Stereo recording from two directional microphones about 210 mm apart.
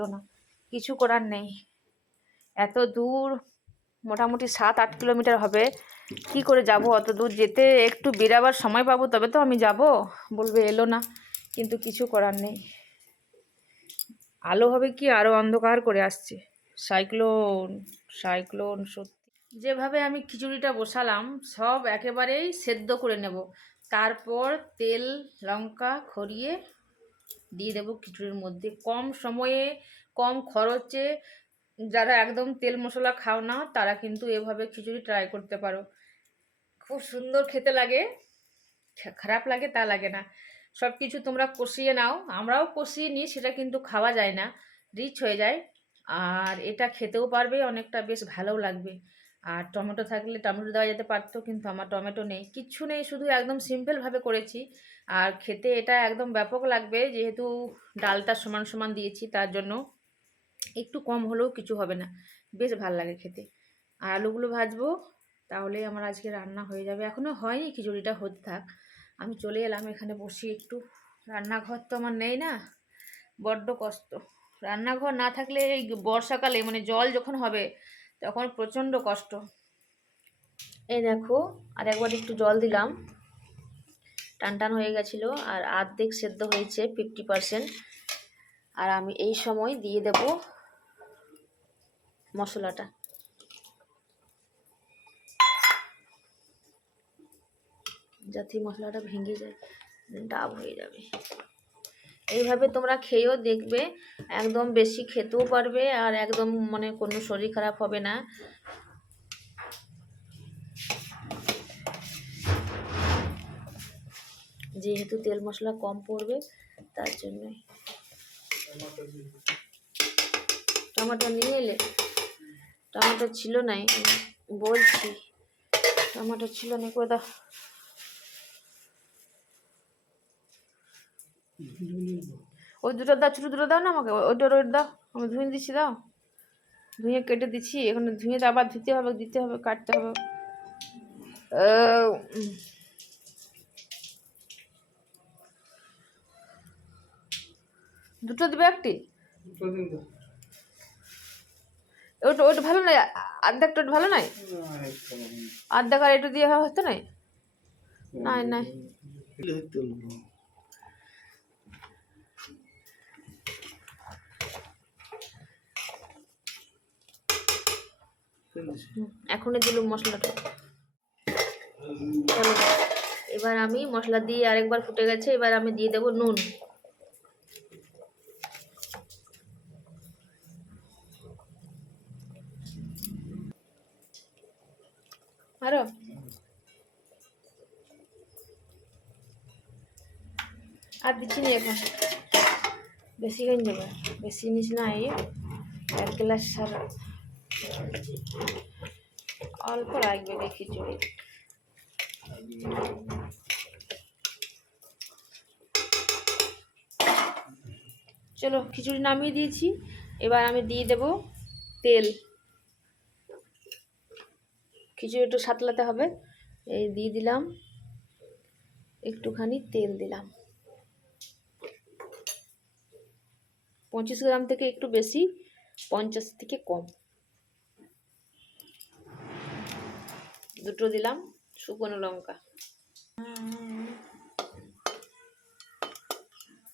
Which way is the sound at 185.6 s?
10° left (ahead or behind).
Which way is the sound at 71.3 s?
10° right (ahead or behind).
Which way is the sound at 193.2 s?
10° left (ahead or behind).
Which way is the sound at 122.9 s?
Centre (ahead or behind).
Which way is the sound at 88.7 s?
5° right (ahead or behind).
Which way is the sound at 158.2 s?
15° left (ahead or behind).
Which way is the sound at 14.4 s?
10° left (ahead or behind).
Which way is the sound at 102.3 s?
Centre (ahead or behind).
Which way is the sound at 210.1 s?
5° left (ahead or behind).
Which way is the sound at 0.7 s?
5° left (ahead or behind).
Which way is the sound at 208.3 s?
10° left (ahead or behind).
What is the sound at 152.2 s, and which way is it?
A woman's voice, 10° left (ahead or behind).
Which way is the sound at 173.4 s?
5° left (ahead or behind).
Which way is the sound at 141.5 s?
10° left (ahead or behind).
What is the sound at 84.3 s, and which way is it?
Speech, 5° left (ahead or behind).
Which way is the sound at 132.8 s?
10° left (ahead or behind).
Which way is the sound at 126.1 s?
Centre (ahead or behind).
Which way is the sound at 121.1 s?
15° left (ahead or behind).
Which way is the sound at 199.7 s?
10° left (ahead or behind).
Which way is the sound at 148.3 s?
15° left (ahead or behind).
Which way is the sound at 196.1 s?
10° left (ahead or behind).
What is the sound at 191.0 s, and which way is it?
A woman's voice, 20° left (ahead or behind).